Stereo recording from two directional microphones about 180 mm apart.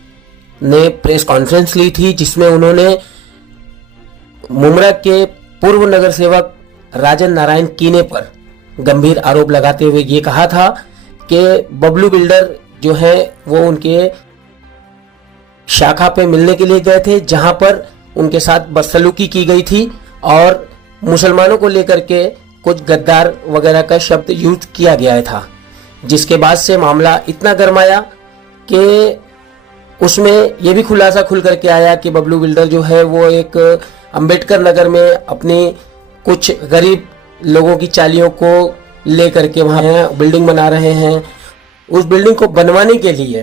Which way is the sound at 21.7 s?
30° right (ahead or behind).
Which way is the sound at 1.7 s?
30° right (ahead or behind).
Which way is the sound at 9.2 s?
30° right (ahead or behind).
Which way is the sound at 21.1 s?
25° right (ahead or behind).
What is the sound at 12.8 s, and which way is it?
Speech, 35° right (ahead or behind).